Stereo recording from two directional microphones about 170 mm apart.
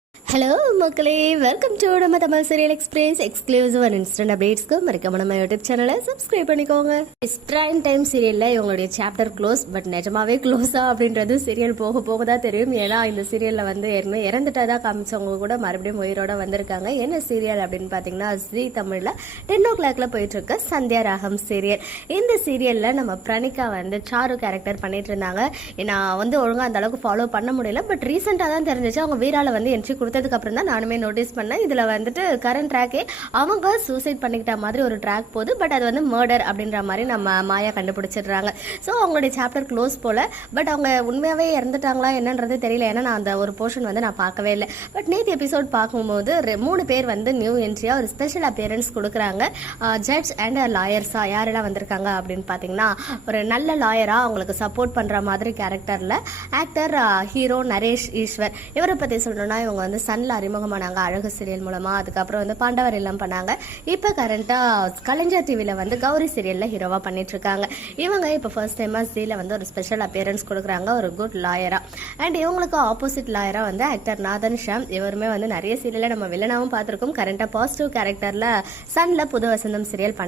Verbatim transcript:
Hello மக்களே, welcome to நம்ம Tamil serial express exclusive and instant அப்டேட்ஸ்க்கு மறக்காம நம்ம யூடியூப் சேனலை சப்ஸ்கிரைப் பண்ணிக்கோங்க. பிரைம் டைம் சீரியல்ல இவங்களுடைய சாப்டர் க்ளோஸ். பட் நிஜமாவே க்ளோஸா அப்படின்றது சீரியல் போக போக தான் தெரியும். ஏன்னா இந்த சீரியல்ல வந்து ஏற்கனவே இறந்துட்டதா காமிச்சவங்க கூட மறுபடியும் உயிரோட வந்திருக்காங்க. என்ன சீரியல் அப்படின்னு பாத்தீங்கன்னா ஜீ தமிழ்ல டென் ஓ கிளாக்ல போயிட்டு இருக்க சந்தியா ராகம் சீரியல். இந்த சீரியல்ல நம்ம பிரணிகா வந்து சாரு கேரக்டர் பண்ணிட்டு இருந்தாங்க. நான் வந்து ஒழுங்கா அந்த அளவுக்கு ஃபாலோ பண்ண முடியல. பட் ரீசெண்டா தான் தெரிஞ்சிச்சு அவங்க வீரால வந்து என்ட்ரி கொடுத்ததுக்கு அப்புறம் தான் நானுமே நோட்டீஸ் பண்ணேன். இதுல வந்துட்டு கரண்ட் ட்ராக்கே அவங்க சூசைட் பண்ணிக்கிட்ட மாதிரி ஒரு ட்ராக் போகுது. பட் அது வந்து மர்டர் அப்படின்ற மாதிரி நம்ம மாயா கண்டுபிடிச்சிடுறாங்க. ஸோ அவங்களுடைய சாப்டர் க்ளோஸ் போல. பட் அவங்க உண்மையாவே இறந்துட்டாங்களா என்னன்றது தெரியல. ஏன்னா நான் அந்த ஒரு போர்ஷன் வந்து நான் பார்க்கவே இல்லை. பட் நேற்று எபிசோட் பார்க்கும்போது மூணு பேர் வந்து நியூ என்ட்ரியா ஒரு ஸ்பெஷல் அப்பியரன்ஸ் கொடுக்குறாங்க. ஜட்ஜ் அண்ட் லாயர்ஸா யாரெல்லாம் வந்திருக்காங்க அப்படின்னு பாத்தீங்கன்னா ஒரு நல்ல லாயரா அவங்களுக்கு சப்போர்ட் பண்ற மாதிரி கேரக்டர்ல ஆக்டர் ஹீரோ நரேஷ் ஈஸ்வர். இவரை பத்தி சொல்லணும்னா இவங்க வந்து சன்ல அறிமுகமானாங்க அழகு சீரியல் மூலமா. அதுக்கப்புறம் வந்து பாண்டவர் எல்லாம் பண்ணாங்க. இப்ப கரண்டா கலைஞர் டிவில வந்து கௌரி சீரியல்ல ஹீரோவா பண்ணிட்டு இருக்காங்க. இவங்க இப்ப ஃபர்ஸ்ட் டைமா சீல வந்து ஒரு ஸ்பெஷல் அப்பியரன்ஸ் கொடுக்குறாங்க ஒரு குட் லாயரா. அண்ட் இவங்களுக்கு ஆப்போசிட் லாயரா வந்து ஆக்டர் நாதன் ஷாம். இவருமே வந்து நிறைய சீரியல்ல நம்ம வில்லனாவும் பார்த்திருக்கோம். கரண்டா பாசிட்டிவ் கேரக்டர்ல சன்ல புது வசந்தம் சீரியல்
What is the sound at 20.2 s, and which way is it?
A woman's voice, 15° right (ahead or behind).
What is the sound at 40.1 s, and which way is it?
A woman's voice, 10° right (ahead or behind).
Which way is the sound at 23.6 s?
5° right (ahead or behind).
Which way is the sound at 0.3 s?
40° right (ahead or behind).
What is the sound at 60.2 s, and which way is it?
A woman's voice, 20° right (ahead or behind).